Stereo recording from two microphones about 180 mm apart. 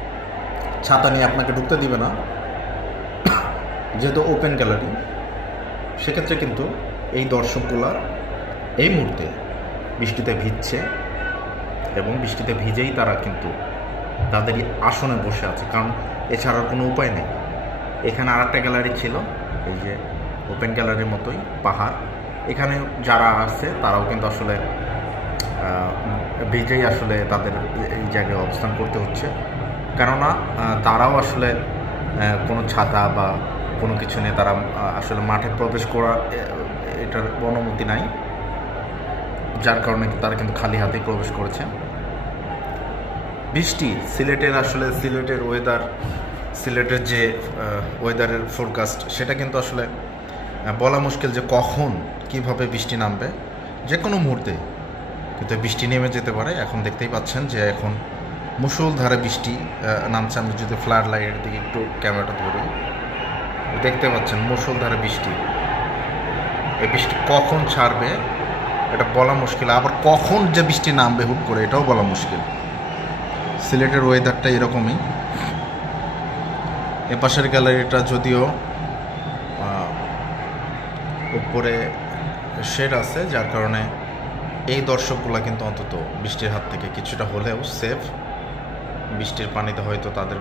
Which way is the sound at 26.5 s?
10° right (ahead or behind).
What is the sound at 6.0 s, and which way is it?
A man's voice, 20° right (ahead or behind).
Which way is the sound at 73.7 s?
5° right (ahead or behind).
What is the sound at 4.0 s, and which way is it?
Speech, 20° right (ahead or behind).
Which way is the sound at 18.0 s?
15° right (ahead or behind).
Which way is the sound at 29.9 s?
10° right (ahead or behind).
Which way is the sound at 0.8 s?
20° right (ahead or behind).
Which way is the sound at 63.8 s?
5° right (ahead or behind).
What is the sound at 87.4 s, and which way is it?
Speech, centre (ahead or behind).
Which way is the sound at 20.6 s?
10° right (ahead or behind).